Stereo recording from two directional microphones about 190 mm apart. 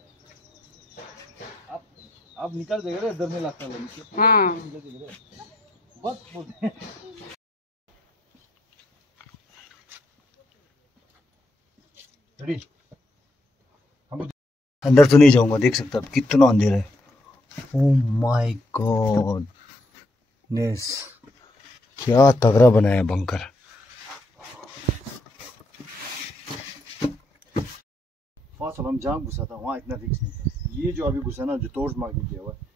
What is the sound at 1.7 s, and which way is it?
Bird, 5° right (ahead or behind).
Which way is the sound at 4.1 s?
50° left (ahead or behind).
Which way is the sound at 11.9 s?
10° right (ahead or behind).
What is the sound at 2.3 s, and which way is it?
Speech, centre (ahead or behind).